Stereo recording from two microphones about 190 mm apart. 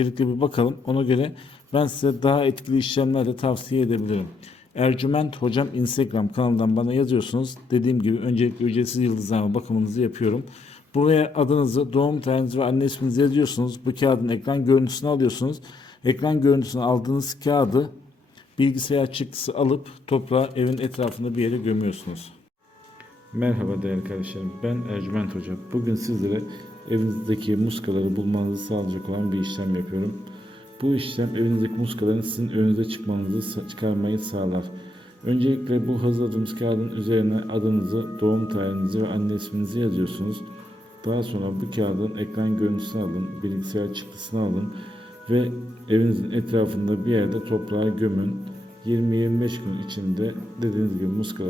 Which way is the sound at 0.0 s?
25° left (ahead or behind).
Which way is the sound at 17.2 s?
20° left (ahead or behind).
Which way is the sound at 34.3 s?
25° right (ahead or behind).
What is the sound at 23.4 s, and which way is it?
A man's voice, 5° right (ahead or behind).